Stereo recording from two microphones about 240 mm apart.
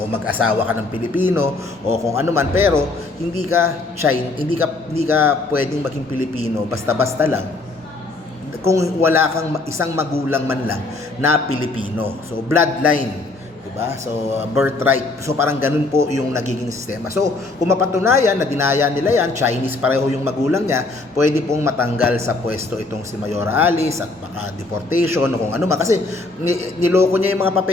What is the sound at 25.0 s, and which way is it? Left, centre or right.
A man's voice, centre.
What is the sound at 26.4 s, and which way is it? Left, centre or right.
Speech, right.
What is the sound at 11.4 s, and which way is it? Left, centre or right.
A man's voice, right.